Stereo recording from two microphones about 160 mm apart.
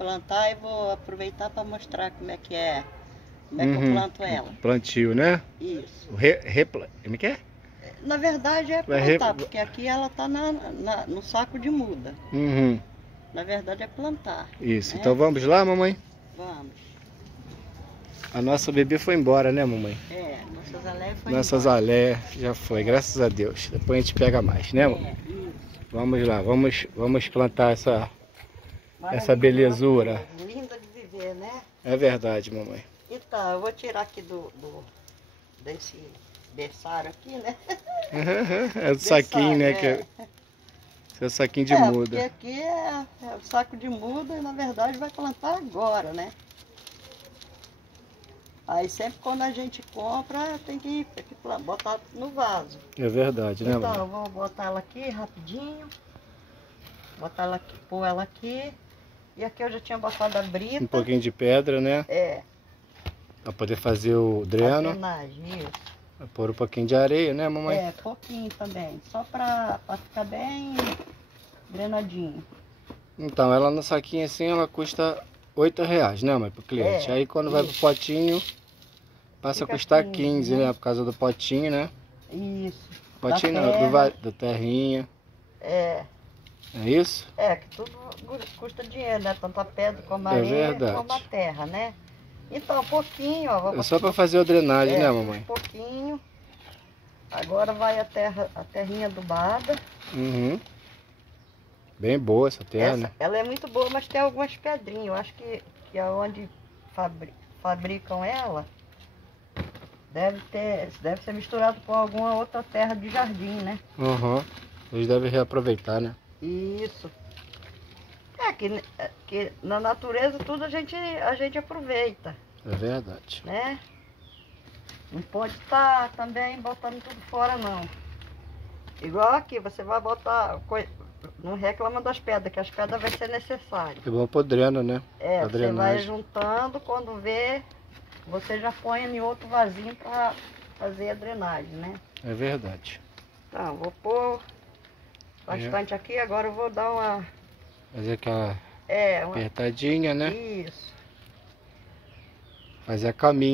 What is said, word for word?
plantar e vou aproveitar para mostrar como é que é, como é uhum. que eu planto ela. Plantio, né? Isso. Re, re, como é que é? Na verdade é plantar, porque aqui ela está na, na, no saco de muda. Uhum. Na verdade é plantar. Isso, né? Então vamos lá, mamãe? Vamos. A nossa bebê foi embora, né, mamãe? É, nossa Zalé foi Nossa embora. Zalé já foi, graças a Deus. Depois a gente pega mais, né, mamãe? É, isso. Vamos lá, vamos, vamos plantar essa, essa belezura. Linda de viver, né? É verdade, mamãe. Então, eu vou tirar aqui do, do desse berçário aqui, né? É o saquinho, né? É. Que é, esse é o saquinho de é, muda. Porque aqui é, é o saco de muda e na verdade vai plantar agora, né? Aí sempre quando a gente compra tem que, tem que botar no vaso. É verdade, né, Então, mãe? eu vou botar ela aqui rapidinho. Botar ela aqui, pôr ela aqui. E aqui eu já tinha botado a brita. Um pouquinho de pedra, né? É. Pra poder fazer o dreno. A drenagem, isso. Vai pôr um pouquinho de areia, né, mamãe? É, pouquinho também. Só pra, pra ficar bem drenadinho. Então, ela no saquinho assim, ela custa oito reais, né, mãe, pro cliente. É, Aí quando isso. vai pro potinho, passa Fica a custar quinze, quinze, né? Por causa do potinho, né? Isso. Potinho não, do, do terrinha. É. É isso? É, que tudo custa dinheiro, né? Tanto a pedra como a areia, é como a terra, né? Então, um pouquinho, ó. É só para fazer a drenagem, é, né, mamãe? Um pouquinho. Agora vai a terra, a terrinha adubada. Uhum. Bem boa essa terra, essa, né? Ela é muito boa, mas tem algumas pedrinhas. Eu acho que, que é onde fabri, fabricam ela, deve ter, deve ser misturado com alguma outra terra de jardim, né? Uhum. Eles devem reaproveitar, né? Isso. É que, que na natureza tudo a gente, a gente aproveita. É verdade. Né? Não pode estar tá, também botando tudo fora, não. Igual aqui, você vai botar... Não reclama das pedras, que as pedras vai ser necessário. É bom pro dreno, né? É, você vai juntando, quando vê, você já põe em outro vasinho para fazer a drenagem, né? É verdade. Então, vou pôr bastante é. aqui, agora eu vou dar uma... Fazer aquela é, uma... apertadinha, né? Isso. Fazer a caminho.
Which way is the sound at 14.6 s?
Centre (ahead or behind).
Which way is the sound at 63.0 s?
5° right (ahead or behind).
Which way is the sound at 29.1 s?
5° right (ahead or behind).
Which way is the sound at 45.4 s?
25° right (ahead or behind).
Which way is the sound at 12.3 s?
Centre (ahead or behind).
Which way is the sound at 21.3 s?
5° right (ahead or behind).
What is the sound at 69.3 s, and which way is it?
Speech, 30° left (ahead or behind).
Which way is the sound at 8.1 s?
50° left (ahead or behind).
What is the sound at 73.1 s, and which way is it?
Speech, centre (ahead or behind).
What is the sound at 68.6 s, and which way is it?
Speech, 20° left (ahead or behind).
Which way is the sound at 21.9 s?
5° right (ahead or behind).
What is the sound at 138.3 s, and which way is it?
Speech, 15° left (ahead or behind).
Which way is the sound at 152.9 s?
5° left (ahead or behind).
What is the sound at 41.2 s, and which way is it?
Speech, 5° right (ahead or behind).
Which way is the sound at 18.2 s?
Centre (ahead or behind).